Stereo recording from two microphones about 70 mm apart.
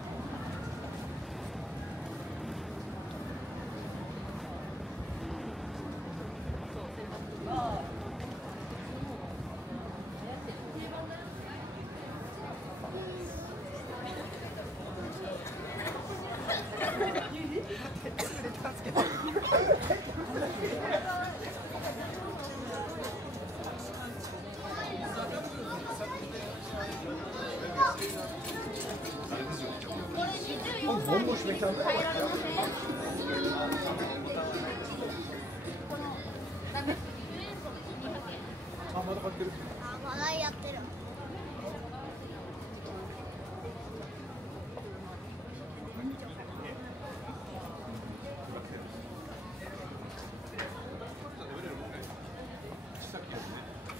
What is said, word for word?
Bomboş mekanda bak ya. Ama da bakıyorum. Vallahi yaptırım.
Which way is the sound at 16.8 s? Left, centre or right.
Left.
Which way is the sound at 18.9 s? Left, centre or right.
Right.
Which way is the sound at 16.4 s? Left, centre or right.
Left.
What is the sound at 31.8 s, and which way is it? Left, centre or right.
Chatter, left.